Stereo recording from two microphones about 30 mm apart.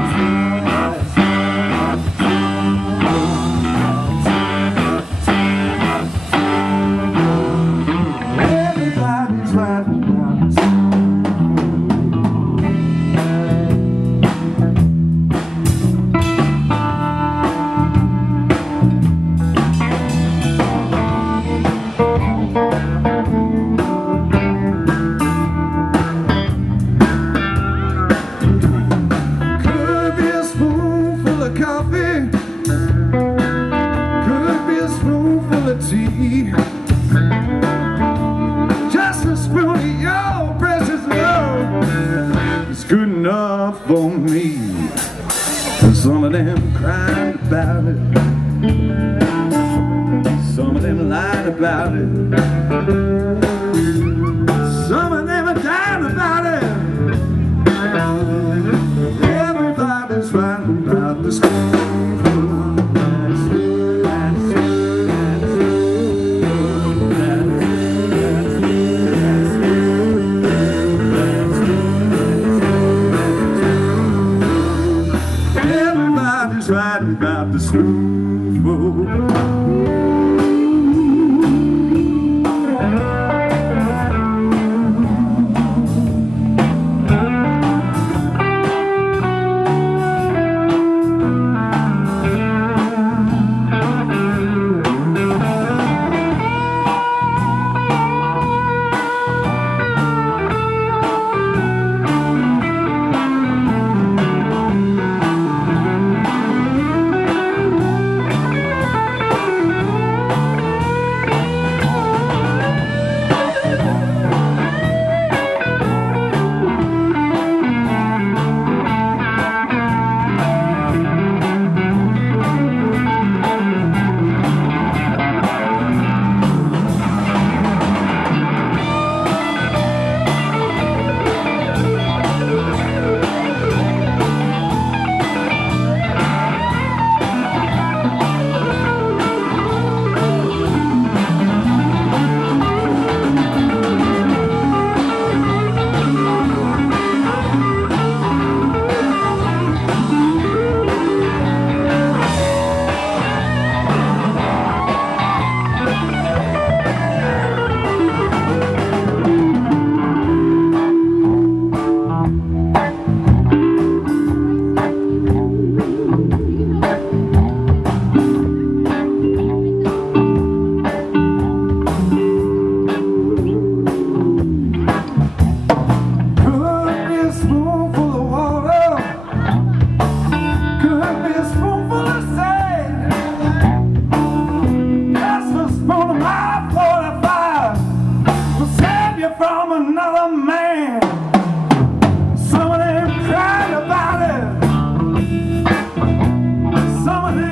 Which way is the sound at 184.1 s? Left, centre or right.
Centre.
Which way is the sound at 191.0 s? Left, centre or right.
Centre.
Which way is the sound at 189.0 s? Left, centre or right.
Right.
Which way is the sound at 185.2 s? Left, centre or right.
Right.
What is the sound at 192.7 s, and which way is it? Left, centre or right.
Music, right.